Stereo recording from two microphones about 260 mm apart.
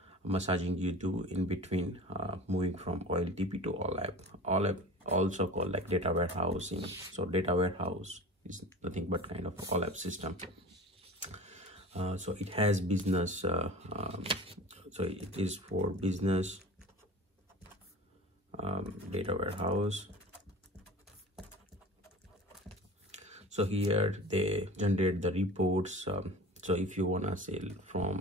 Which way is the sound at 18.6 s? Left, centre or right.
Right.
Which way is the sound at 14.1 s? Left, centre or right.
Right.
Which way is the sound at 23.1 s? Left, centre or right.
Right.